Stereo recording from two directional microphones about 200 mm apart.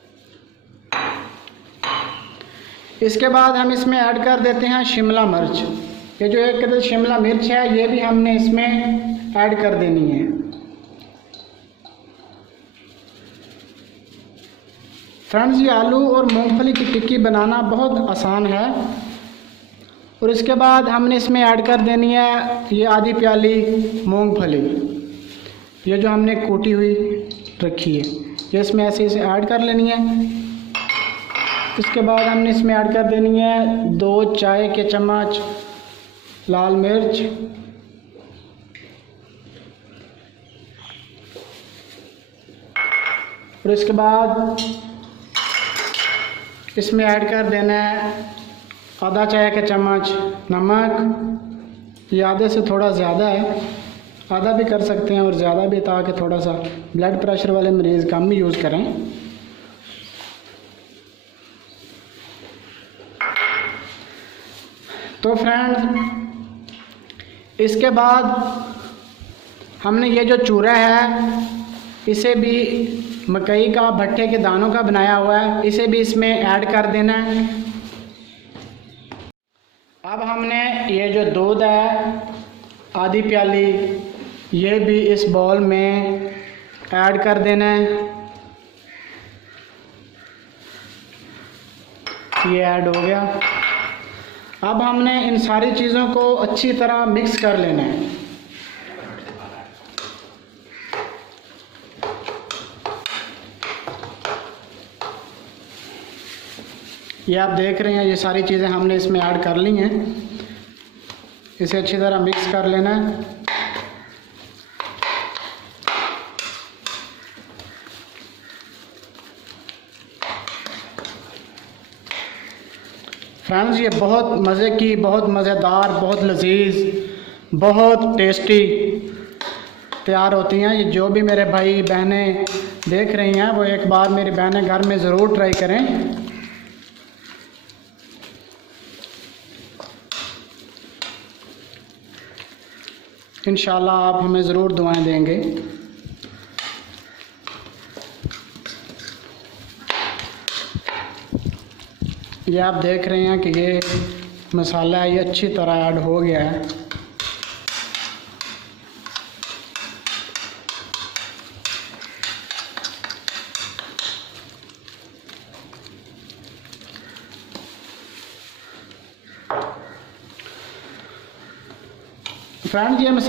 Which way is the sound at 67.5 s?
50° right (ahead or behind).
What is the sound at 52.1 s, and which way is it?
A man's voice, 55° right (ahead or behind).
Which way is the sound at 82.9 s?
45° right (ahead or behind).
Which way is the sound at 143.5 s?
50° right (ahead or behind).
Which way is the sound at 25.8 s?
50° right (ahead or behind).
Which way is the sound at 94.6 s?
50° right (ahead or behind).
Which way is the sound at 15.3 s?
50° right (ahead or behind).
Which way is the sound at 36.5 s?
50° right (ahead or behind).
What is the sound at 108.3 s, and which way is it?
A man's voice, 50° right (ahead or behind).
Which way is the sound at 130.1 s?
50° right (ahead or behind).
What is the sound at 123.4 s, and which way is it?
A man's voice, 50° right (ahead or behind).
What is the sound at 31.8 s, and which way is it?
Speech, 45° right (ahead or behind).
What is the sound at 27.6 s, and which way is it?
Speech, 50° right (ahead or behind).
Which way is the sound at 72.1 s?
50° right (ahead or behind).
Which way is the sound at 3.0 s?
50° right (ahead or behind).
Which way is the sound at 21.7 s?
50° right (ahead or behind).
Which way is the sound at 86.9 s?
55° right (ahead or behind).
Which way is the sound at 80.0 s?
45° right (ahead or behind).